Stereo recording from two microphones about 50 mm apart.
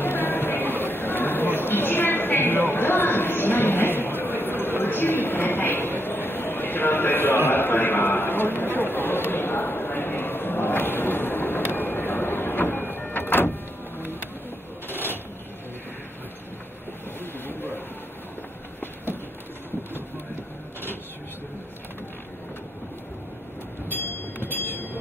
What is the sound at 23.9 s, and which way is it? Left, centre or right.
Music, left.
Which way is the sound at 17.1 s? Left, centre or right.
Left.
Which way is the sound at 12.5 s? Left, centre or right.
Left.